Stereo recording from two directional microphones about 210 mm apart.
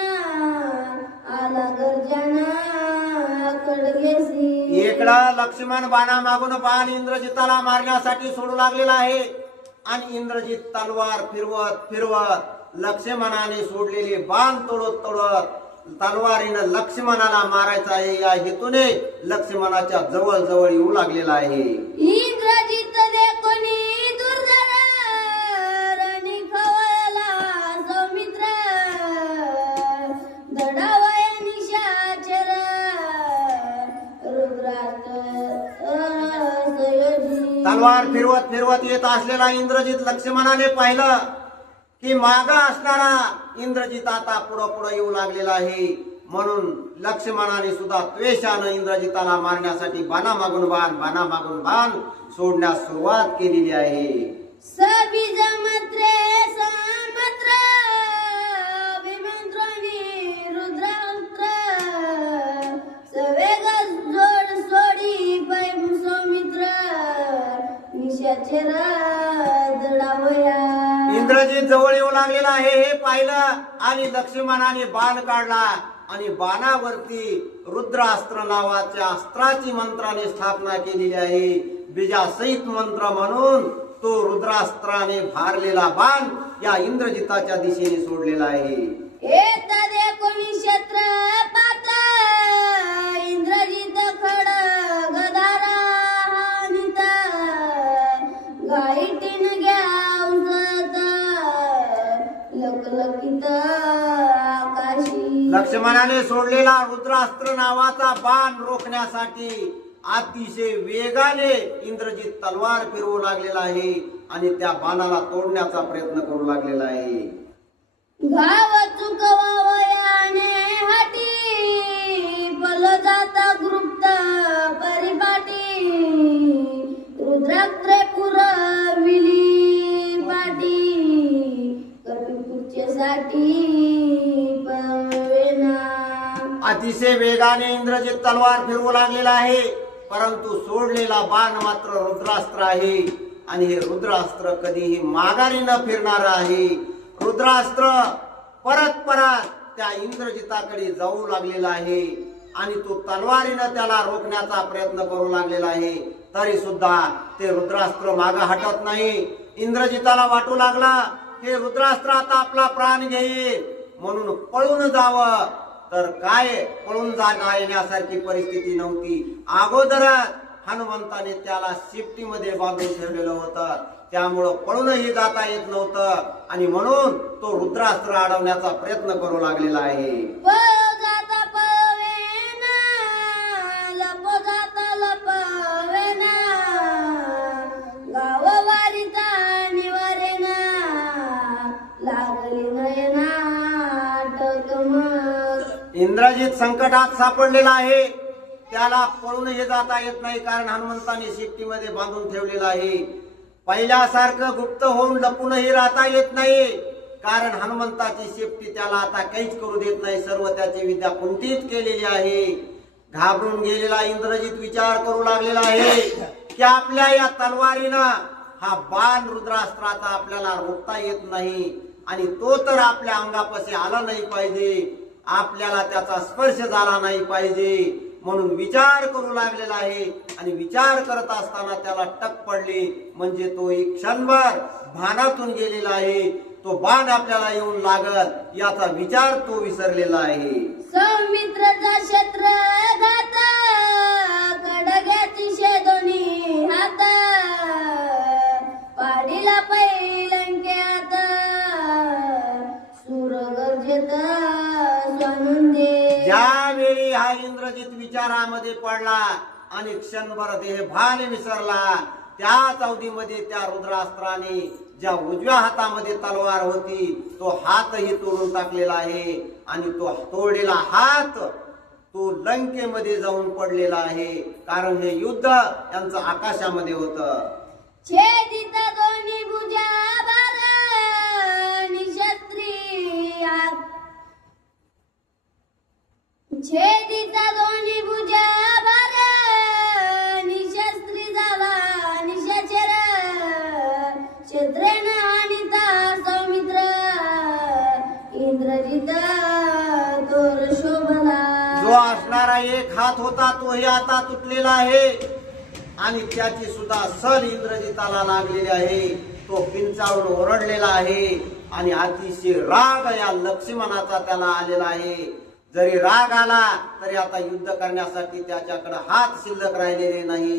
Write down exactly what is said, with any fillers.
आला गर्जना खडगेसी. इकडा लक्ष्मण बाणा मागून बाण इंद्रजिताला मारण्यासाठी सोडू लागलेला आहे आणि इंद्रजित तलवार फिरवत फिरवत लक्ष्मणाने सोडलेले बाण तोडत तोडत तलवारीनं लक्ष्मणाला मारायचा आहे या हेतूने लक्ष्मणाच्या जवळ जवळ येऊ लागलेला आहे. इंद्रजित कोणी दुर्धर राणी खवळला सौमित्र दडावया निशाचर रुद्रात तलवार फिरवत फिरवत येत असलेला इंद्रजित लक्ष्मणाने पाहिलं की मागा असणारा इंद्रजित आता पुढं पुढं येऊ लागलेला आहे. म्हणून लक्ष्मणाने सुद्धा द्वेषानं इंद्रजिताला मारण्यासाठी बाणा मागून बाण बाणा मागून बाण सोडण्यास सुरुवात केलेली आहे. सबीजमत्रे समत्र विमंत्रोनी रुद्रास्त्र सवेग जोड सोडी पै सौमित्र निशाचर दडावया. इंद्रजित जवळ येऊ लागलेला आहे हे पाहिलं आणि लक्ष्मणाने बाण काढला आणि बाणावरती रुद्रास्त्र नावाच्या अस्त्राची मंत्राने स्थापना केलेली आहे. बीजासहित मंत्र म्हणून तो रुद्रास्त्राने भारलेला बाण या इंद्रजिताच्या दिशेने सोडलेला आहे. इंद्रजित खड गदारा गाईटीन लक्ष्मणाने सोडलेला रुद्रास्त्र नावाचा बाण रोखण्यासाठी अतिशय वेगाने इंद्रजित तलवार फिरवू लागलेला आहे आणि त्या बाणाला तोडण्याचा प्रयत्न करू लागलेला आहे. घाव चुकवावयाने हाटी पल जाता गुप्त परिपाटी रुद्रास्त्रे पुरविली पाटी अतिशय वेगाने इंद्रजित तलवार फिरवू लागलेला आहे परंतु सोडलेला बाण मात्र रुद्रास्त्र आहे आणि हे रुद्रास्त्र कधीही माघारी न फिरणार आहे. रुद्रास्त्र परत परत त्या इंद्रजिताकडे जाऊ लागलेला आहे आणि तो तलवारीनं त्याला रोखण्याचा प्रयत्न करू लागलेला आहे. तरी सुद्धा ते रुद्रास्त्र मागे हटत नाही. इंद्रजिताला वाटू लागला हे रुद्रास्त्र आता आपला प्राण घेईल म्हणून पळून जावं तर काय पळून जाण्यासारखी परिस्थिती नव्हती. अगोदरच हनुमंताने त्याला मध्ये बांधून ठेवलेलं होतं, त्यामुळं पळूनही जाता येत नव्हतं आणि म्हणून तो रुद्रास्त्र अडवण्याचा प्रयत्न करू लागलेला आहे. इंद्रजित संकटात सापडलेला आहे, त्याला पळूनही जाता येत नाही, कारण हनुमंताने शिट्टीमध्ये बांधून ठेवलेला आहे. पहिल्यासारखं गुप्त होऊन लपूनही राहता येत नाही, कारण हनुमंताची शेपटी त्याला आता काहीच करू देत नाही, सर्व त्याची विद्या कुंठित केलेली आहे. घाबरून गेलेला इंद्रजित विचार करू लागलेला आहे की आपल्या या तलवारीनं हा बाण रुद्रास्त्राचा आपल्याला रोखता येत नाही आणि तो तर आपल्या अंगापाशी आला नाही पाहिजे, आपल्याला त्याचा स्पर्श झाला नाही पाहिजे, म्हणून विचार करू लागलेला आहे. आणि विचार करत असताना त्याला टक पडली, म्हणजे तो एक क्षणभर भानातून गेलेला आहे. तो बाण आपल्याला येऊन लागत याचा विचार तो विसरलेला आहे. सौमित्रचा क्षेत्र घात खडग्याची शेदोनी हात पाडीला पैलंक्यात सूर गरजेत ज्यावेळी हा इंद्रजित विचारामध्ये पडला आणि क्षणभर देह भान विसरला, त्याच अवधीमध्ये त्या रुद्रास्त्राने ज्या उजव्या हातामध्ये तलवार होती तो हातही तोडून टाकलेला आहे आणि तो तोडलेला हात तो लंकेमध्ये जाऊन पडलेला आहे, कारण हे युद्ध त्यांचं आकाशामध्ये होतं. छेदित दोन्ही भुजा छेदिता दोन्ही भुजा भार निशस्त्री झाला निशाचर क्षेत्रेन अनिता सौमित्र इंद्रजित तोर शोभला. जो असणारा एक हात होता तोही आता तुटलेला आहे आणि त्याची सुद्धा सल इंद्रजिताला लागलेली आहे. तो पिंचावरून ओरडलेला आहे आणि अतिशय राग या लक्ष्मणाचा त्याला आलेला आहे. जरी राग आला तरी आता युद्ध करण्यासाठी त्याच्याकडे हात शिल्लक राहिलेले नाही.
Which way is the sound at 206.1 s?
10° left (ahead or behind).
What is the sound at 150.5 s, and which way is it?
A man's voice, 10° left (ahead or behind).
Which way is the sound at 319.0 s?
10° left (ahead or behind).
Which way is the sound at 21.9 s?
20° right (ahead or behind).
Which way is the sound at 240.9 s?
20° right (ahead or behind).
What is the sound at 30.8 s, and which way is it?
Child singing, 20° right (ahead or behind).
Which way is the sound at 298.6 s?
20° right (ahead or behind).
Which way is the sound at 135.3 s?
20° right (ahead or behind).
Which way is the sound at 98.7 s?
20° right (ahead or behind).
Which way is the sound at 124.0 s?
20° right (ahead or behind).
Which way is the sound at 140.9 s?
10° left (ahead or behind).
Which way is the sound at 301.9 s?
10° left (ahead or behind).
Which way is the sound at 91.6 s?
15° right (ahead or behind).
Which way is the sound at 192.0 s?
20° right (ahead or behind).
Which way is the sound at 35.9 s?
20° right (ahead or behind).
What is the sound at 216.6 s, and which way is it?
A man's voice, 10° left (ahead or behind).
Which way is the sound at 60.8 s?
20° right (ahead or behind).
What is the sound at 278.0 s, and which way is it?
Child singing, 20° right (ahead or behind).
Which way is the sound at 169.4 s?
10° left (ahead or behind).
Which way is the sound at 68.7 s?
20° right (ahead or behind).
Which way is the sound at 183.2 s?
20° right (ahead or behind).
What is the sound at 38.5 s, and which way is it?
A man's voice, 10° left (ahead or behind).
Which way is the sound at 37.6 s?
10° left (ahead or behind).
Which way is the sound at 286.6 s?
20° right (ahead or behind).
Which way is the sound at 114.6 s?
10° left (ahead or behind).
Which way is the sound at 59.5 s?
20° right (ahead or behind).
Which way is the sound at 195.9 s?
10° left (ahead or behind).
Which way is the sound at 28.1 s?
20° right (ahead or behind).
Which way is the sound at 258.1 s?
10° left (ahead or behind).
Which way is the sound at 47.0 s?
10° left (ahead or behind).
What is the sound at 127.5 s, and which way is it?
Child singing, 20° right (ahead or behind).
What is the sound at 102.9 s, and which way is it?
Child singing, 20° right (ahead or behind).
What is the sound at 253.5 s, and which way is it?
Child singing, 20° right (ahead or behind).